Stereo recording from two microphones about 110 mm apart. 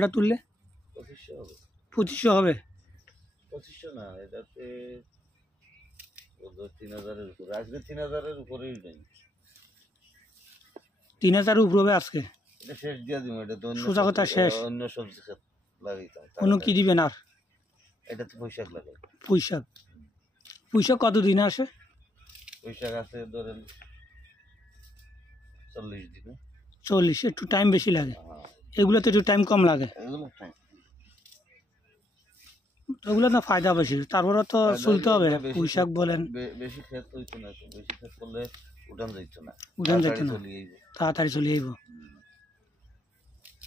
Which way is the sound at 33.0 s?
30° left (ahead or behind).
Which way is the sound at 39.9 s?
30° left (ahead or behind).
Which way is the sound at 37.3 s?
90° right.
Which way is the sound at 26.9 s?
30° left (ahead or behind).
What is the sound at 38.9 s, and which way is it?
Speech, 5° left (ahead or behind).